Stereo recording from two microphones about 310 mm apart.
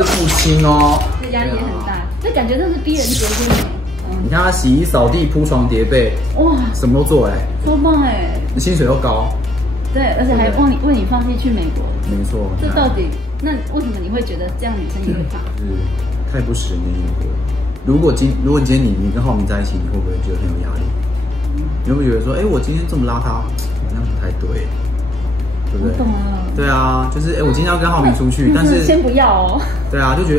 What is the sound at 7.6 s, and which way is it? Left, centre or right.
A woman's voice, right.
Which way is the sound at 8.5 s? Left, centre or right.
Centre.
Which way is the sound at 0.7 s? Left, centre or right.
Centre.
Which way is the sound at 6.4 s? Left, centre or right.
Right.